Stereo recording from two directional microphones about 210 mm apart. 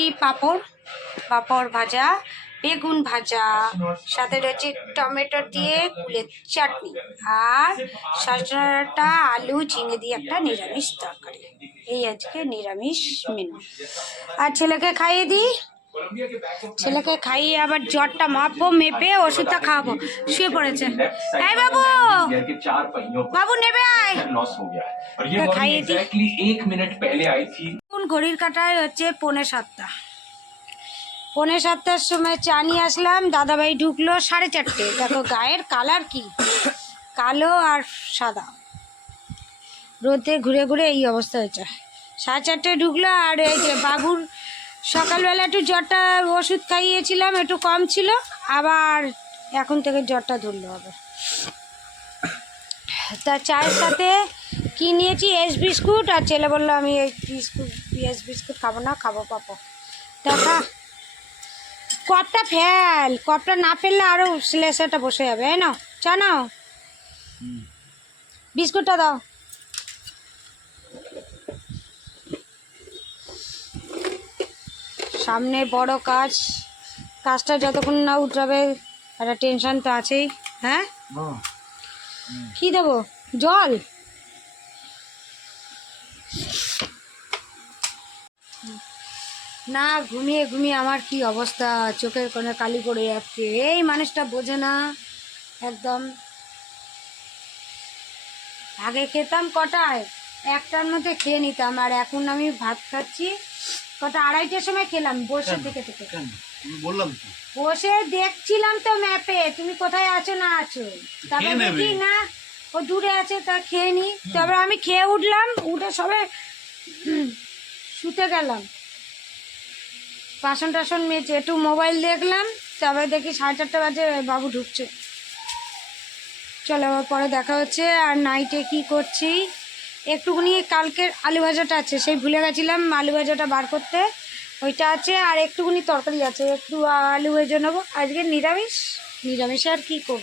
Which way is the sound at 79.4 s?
5° right (ahead or behind).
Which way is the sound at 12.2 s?
15° left (ahead or behind).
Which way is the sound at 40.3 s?
Centre (ahead or behind).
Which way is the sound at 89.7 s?
5° left (ahead or behind).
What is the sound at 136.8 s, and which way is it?
Speech, 5° right (ahead or behind).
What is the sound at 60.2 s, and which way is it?
Speech, 10° right (ahead or behind).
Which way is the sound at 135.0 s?
5° right (ahead or behind).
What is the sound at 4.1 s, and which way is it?
A woman's voice, centre (ahead or behind).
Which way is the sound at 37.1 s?
5° left (ahead or behind).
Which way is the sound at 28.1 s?
10° left (ahead or behind).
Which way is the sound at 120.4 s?
Centre (ahead or behind).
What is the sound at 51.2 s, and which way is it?
Hiss, 10° right (ahead or behind).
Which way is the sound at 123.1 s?
10° right (ahead or behind).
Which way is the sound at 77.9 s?
10° right (ahead or behind).